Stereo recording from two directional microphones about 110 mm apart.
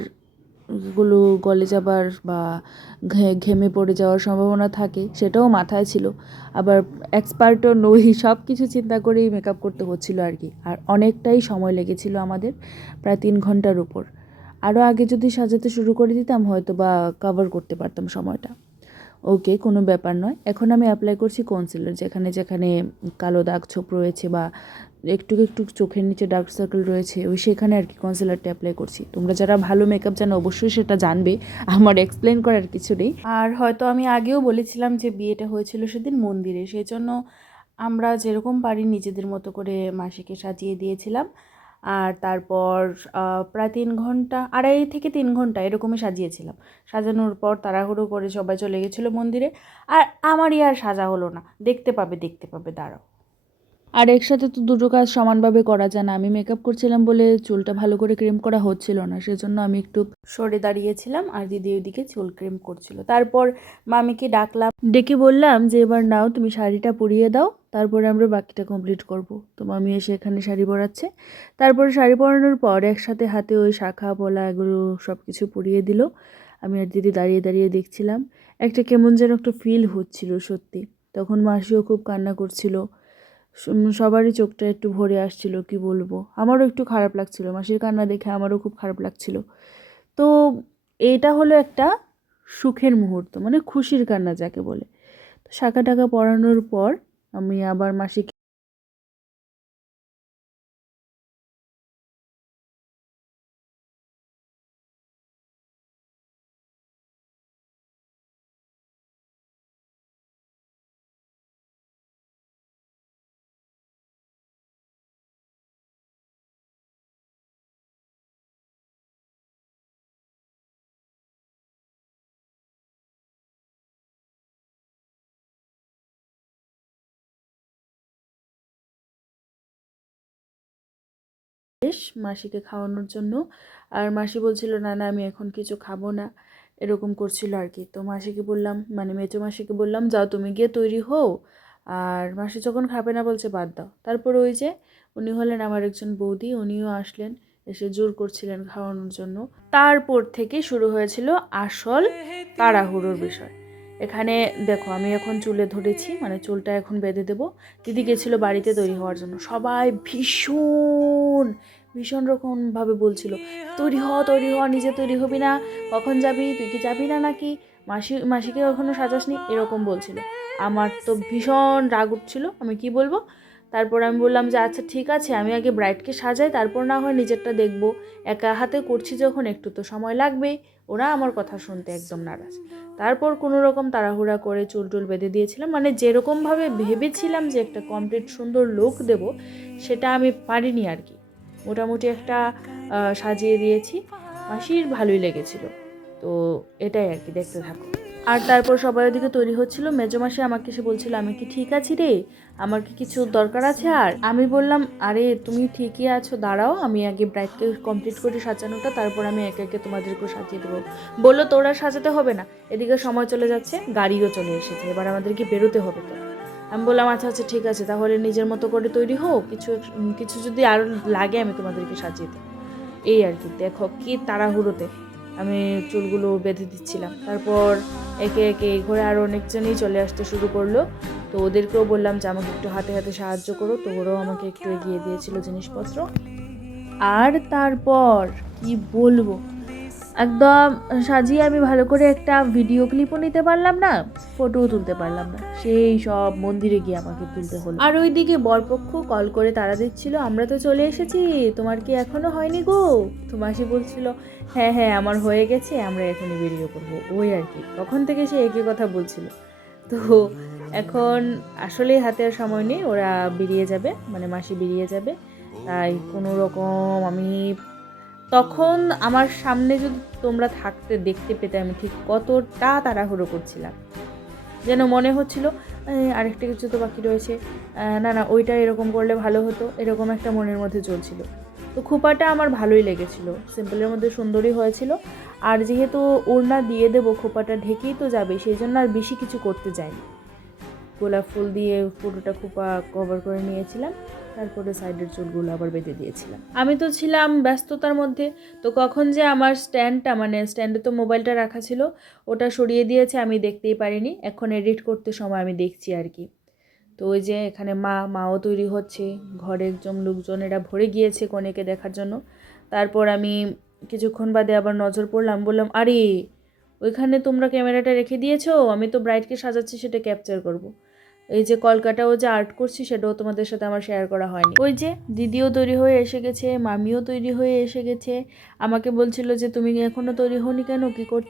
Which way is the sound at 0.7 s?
40° right (ahead or behind).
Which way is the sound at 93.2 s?
25° right (ahead or behind).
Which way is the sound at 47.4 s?
15° right (ahead or behind).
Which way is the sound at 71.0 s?
30° right (ahead or behind).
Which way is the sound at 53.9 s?
45° right (ahead or behind).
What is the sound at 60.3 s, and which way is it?
Speech, 25° right (ahead or behind).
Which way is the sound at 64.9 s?
5° right (ahead or behind).